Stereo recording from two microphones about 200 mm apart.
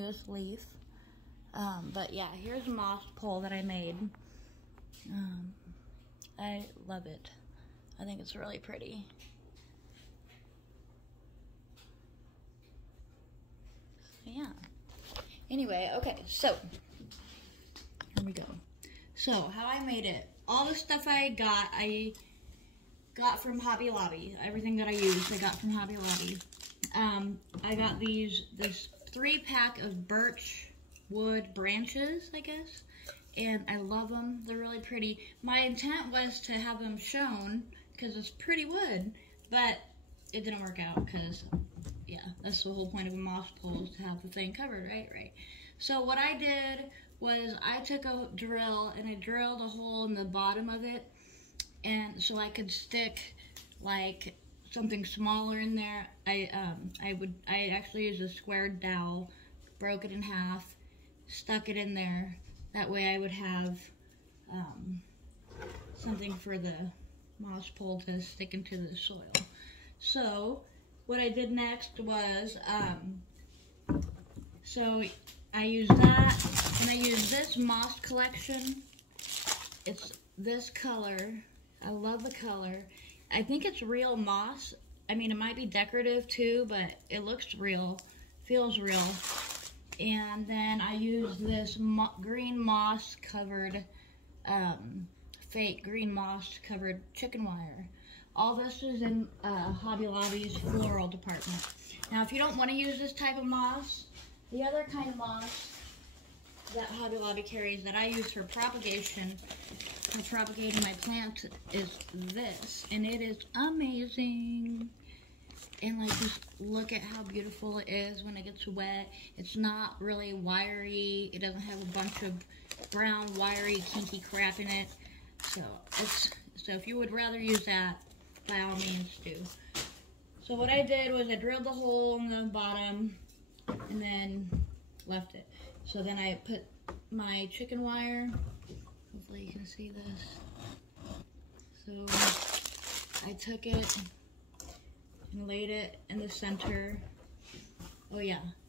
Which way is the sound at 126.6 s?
50° right (ahead or behind).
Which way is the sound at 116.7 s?
50° right (ahead or behind).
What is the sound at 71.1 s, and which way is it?
Speech, 50° right (ahead or behind).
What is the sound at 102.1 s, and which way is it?
Speech, 50° right (ahead or behind).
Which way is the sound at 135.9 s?
40° right (ahead or behind).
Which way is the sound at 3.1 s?
15° right (ahead or behind).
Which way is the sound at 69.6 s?
50° right (ahead or behind).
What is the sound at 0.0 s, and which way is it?
A woman's voice, 15° right (ahead or behind).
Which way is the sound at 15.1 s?
35° right (ahead or behind).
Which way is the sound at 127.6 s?
50° right (ahead or behind).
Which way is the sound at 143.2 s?
50° right (ahead or behind).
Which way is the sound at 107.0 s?
35° right (ahead or behind).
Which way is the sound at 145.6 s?
45° right (ahead or behind).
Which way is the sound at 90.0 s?
50° right (ahead or behind).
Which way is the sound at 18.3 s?
45° right (ahead or behind).